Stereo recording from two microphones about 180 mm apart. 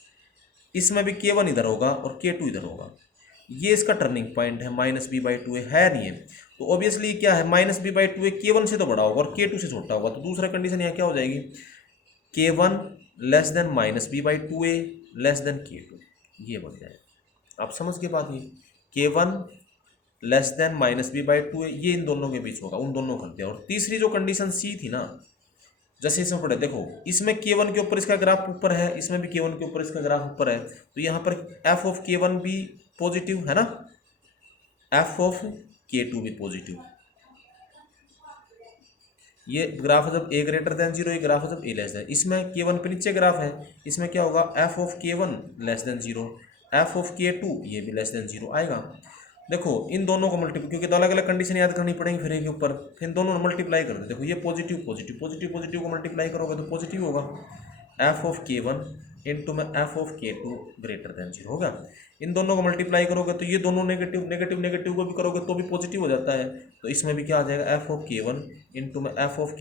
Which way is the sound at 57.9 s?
55° left (ahead or behind).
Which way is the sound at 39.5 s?
50° left (ahead or behind).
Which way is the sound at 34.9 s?
50° left (ahead or behind).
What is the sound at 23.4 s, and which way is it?
Speech, 50° left (ahead or behind).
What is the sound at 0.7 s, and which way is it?
A man's voice, 55° left (ahead or behind).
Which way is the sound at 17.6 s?
50° left (ahead or behind).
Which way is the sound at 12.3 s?
55° left (ahead or behind).